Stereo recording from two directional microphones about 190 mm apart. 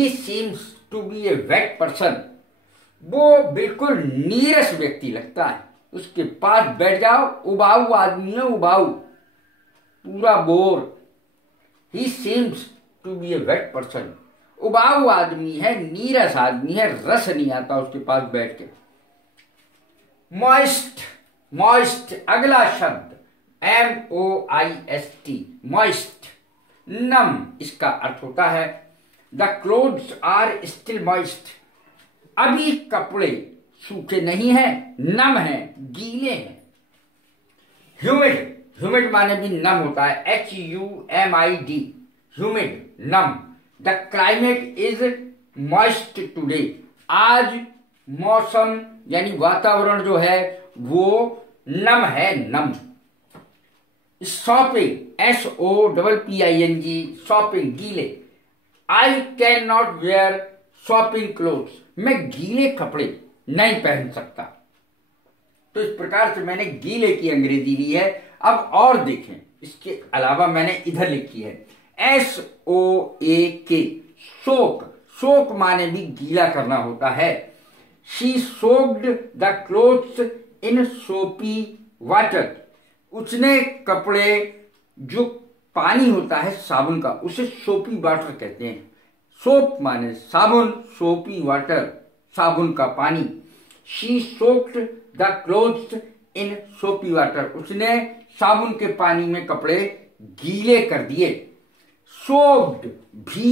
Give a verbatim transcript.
He seems to be A wait person. वो बिल्कुल नीरस व्यक्ति लगता है। उसके पास बैठ जाओ, उबाऊ आदमी है, उबाऊ, पूरा bore. He seems to be A wait person. उबाऊ आदमी है, नीरस आदमी है, रस नहीं आता उसके पास बैठ के। मॉइस्ट, मॉइस्ट अगला शब्द M O I S T, moist, नम इसका अर्थ होता है। The clothes are still moist. अभी कपड़े सूखे नहीं हैं, नम हैं, गीले हैं। ह्यूमिड, ह्यूमिड माने भी नम होता है, H U M I D, humid, num. The climate is moist today. आज मौसम यानी वातावरण जो है वो नम है, नम। Shopping, S O double P I N G, shopping, गीले। I can not where shopping clothes. मैं गीले कपड़े नहीं पहन सकता। तो इस प्रकार से मैंने गीले की अंग्रेजी ली है। अब और देखें, इसके अलावा मैंने इधर लिखी है एस ओ ए के, सोक। सोक माने भी गीला करना होता है। She soaked the clothes in सोपी वाटर। उसने कपड़े, जो पानी होता है साबुन का, उसे सोपी वाटर कहते हैं। सोप माने साबुन, सोपी वाटर साबुन का पानी। She soaked the clothes in सोपी वाटर। उसने साबुन के पानी में कपड़े गीले कर दिए। सोक्ड भी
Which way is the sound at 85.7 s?
15° left (ahead or behind).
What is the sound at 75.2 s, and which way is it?
A woman's voice, 15° left (ahead or behind).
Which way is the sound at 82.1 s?
10° left (ahead or behind).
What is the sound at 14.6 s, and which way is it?
Speech, 25° left (ahead or behind).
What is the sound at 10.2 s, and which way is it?
Speech, 25° left (ahead or behind).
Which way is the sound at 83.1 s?
15° left (ahead or behind).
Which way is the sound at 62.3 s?
30° left (ahead or behind).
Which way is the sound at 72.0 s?
10° left (ahead or behind).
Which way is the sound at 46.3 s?
20° left (ahead or behind).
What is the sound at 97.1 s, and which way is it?
Speech, 15° left (ahead or behind).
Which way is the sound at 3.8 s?
25° left (ahead or behind).